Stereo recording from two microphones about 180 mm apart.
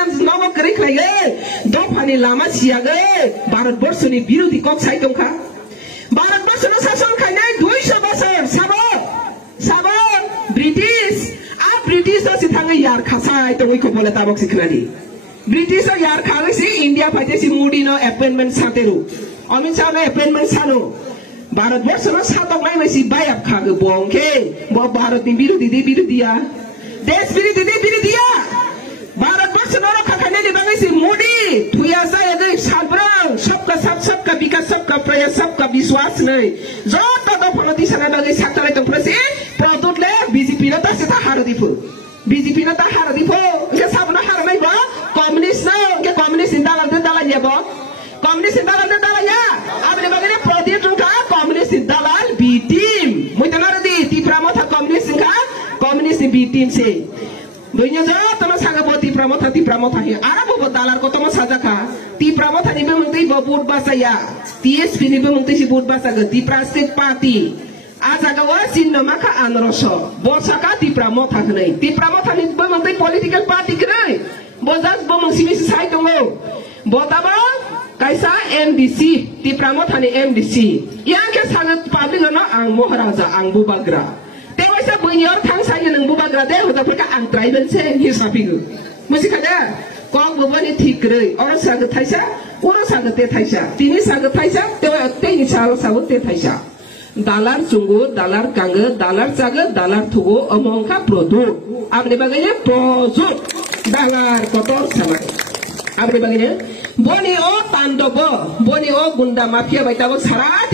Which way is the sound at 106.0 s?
65° left (ahead or behind).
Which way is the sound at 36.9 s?
65° left (ahead or behind).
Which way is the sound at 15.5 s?
60° left (ahead or behind).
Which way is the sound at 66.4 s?
60° left (ahead or behind).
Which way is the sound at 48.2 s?
45° left (ahead or behind).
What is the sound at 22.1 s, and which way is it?
A man's voice, 50° left (ahead or behind).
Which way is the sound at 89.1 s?
60° left (ahead or behind).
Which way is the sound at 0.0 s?
60° left (ahead or behind).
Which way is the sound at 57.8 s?
55° left (ahead or behind).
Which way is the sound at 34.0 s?
85° left.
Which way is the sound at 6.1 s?
60° left (ahead or behind).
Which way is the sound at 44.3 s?
55° left (ahead or behind).